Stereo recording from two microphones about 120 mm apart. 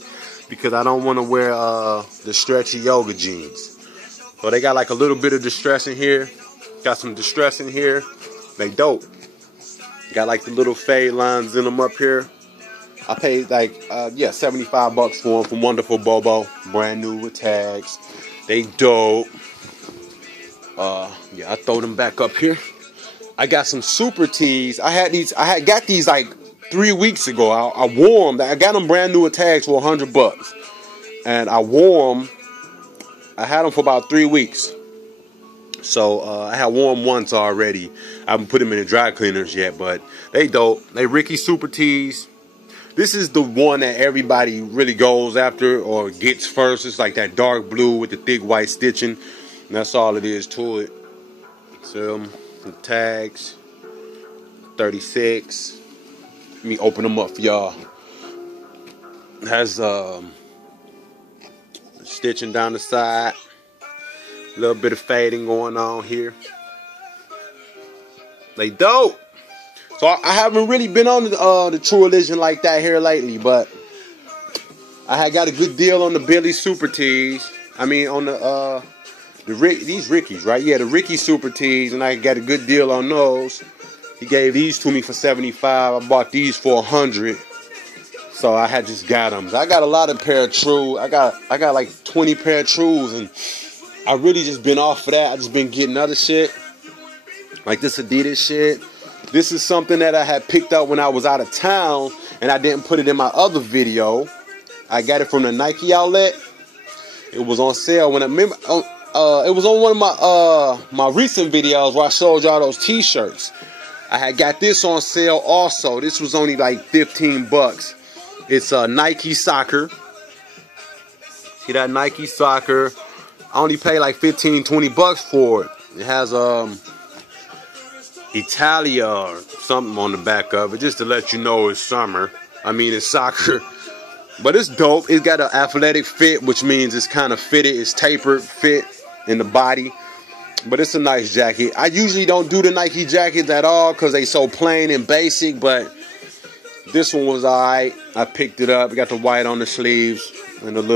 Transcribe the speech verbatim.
because I don't want to wear uh, the stretchy yoga jeans. So they got like a little bit of distress in here. Got some distress in here. They dope. Got like the little fade lines in them up here. I paid like, uh, yeah, seventy-five bucks for them from Wonderful Bobo. Brand new with tags. They dope. Uh, yeah, I throw them back up here. I got some super tees. I had these, I had got these like three weeks ago. I, I wore them. I got them brand new with tags for a hundred bucks. And I wore them. I had them for about three weeks. So uh, I had worn them once already. I haven't put them in the dry cleaners yet, but they dope. They Ricky super tees. This is the one that everybody really goes after or gets first. It's like that dark blue with the thick white stitching. And that's all it is to it. So um, the tags, thirty-six. Let me open them up for y'all. Has um, stitching down the side. A little bit of fading going on here. They dope. So I, I haven't really been on the, uh, the True Religion like that here lately, but I had got a good deal on the Billy Super Tees. I mean on the uh, the Rick, these Rickies, right? Yeah, the Ricky Super Tees, and I got a good deal on those. He gave these to me for seventy-five. I bought these for a hundred. So I had just got them. I got a lot of pair of True. I got I got like twenty pair of Trues, and I really just been off of that. I just been getting other shit. Like this Adidas shit. This is something that I had picked up when I was out of town, and I didn't put it in my other video. I got it from the Nike outlet. It was on sale when I remember. Uh, it was on one of my uh my recent videos where I showed y'all those T-shirts. I had got this on sale also. This was only like fifteen bucks. It's a uh, Nike Soccer. See that Nike Soccer? I only paid like fifteen, twenty bucks for it. It has um Italia or something on the back of it, just to let you know it's summer. I mean, it's soccer. But it's dope. It's got an athletic fit, which means it's kind of fitted. It's tapered fit in the body. But it's a nice jacket. I usually don't do the Nike jackets at all because they so plain and basic, but this one was alright. I picked it up. It got the white on the sleeves and the little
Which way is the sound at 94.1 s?
65° right (ahead or behind).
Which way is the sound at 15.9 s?
5° right (ahead or behind).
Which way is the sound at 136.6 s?
25° right (ahead or behind).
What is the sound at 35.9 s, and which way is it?
A man's voice, 15° right (ahead or behind).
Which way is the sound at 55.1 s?
30° right (ahead or behind).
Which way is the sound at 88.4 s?
20° right (ahead or behind).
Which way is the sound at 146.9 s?
35° right (ahead or behind).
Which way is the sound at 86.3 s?
15° right (ahead or behind).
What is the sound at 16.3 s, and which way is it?
Speech, 25° right (ahead or behind).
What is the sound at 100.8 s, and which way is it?
A man's voice, 20° right (ahead or behind).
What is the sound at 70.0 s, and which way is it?
A man's voice, 5° right (ahead or behind).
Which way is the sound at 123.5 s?
30° right (ahead or behind).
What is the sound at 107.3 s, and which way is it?
A man's voice, 40° right (ahead or behind).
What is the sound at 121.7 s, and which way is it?
Speech, 10° right (ahead or behind).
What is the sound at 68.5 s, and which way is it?
A man's voice, 20° right (ahead or behind).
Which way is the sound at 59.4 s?
20° right (ahead or behind).